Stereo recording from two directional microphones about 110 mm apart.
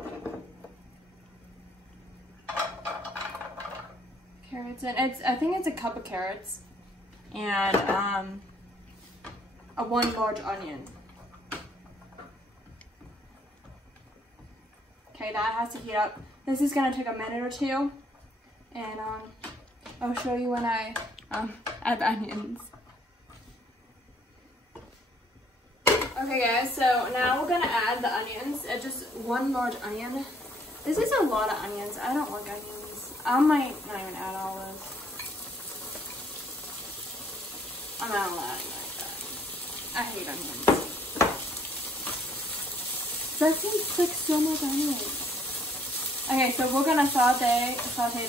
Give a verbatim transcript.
Carrots in. It's I think it's a cup of carrots and um, a one large onion. Okay, that has to heat up. This is gonna take a minute or two, and um, I'll show you when I um, add the onions. Okay guys, so now we're gonna add the onions. Uh, just one large onion. This is a lot of onions. I don't like onions. I might not even add all this. I'm not adding like that. I hate onions. That seems like so much onions. Okay, so we're gonna saute saute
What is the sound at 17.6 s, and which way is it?
Speech, 20° right (ahead or behind).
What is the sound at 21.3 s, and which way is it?
A woman's voice, 10° left (ahead or behind).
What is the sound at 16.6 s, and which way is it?
Speech, centre (ahead or behind).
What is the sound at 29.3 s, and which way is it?
Speech, centre (ahead or behind).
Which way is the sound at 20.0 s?
10° right (ahead or behind).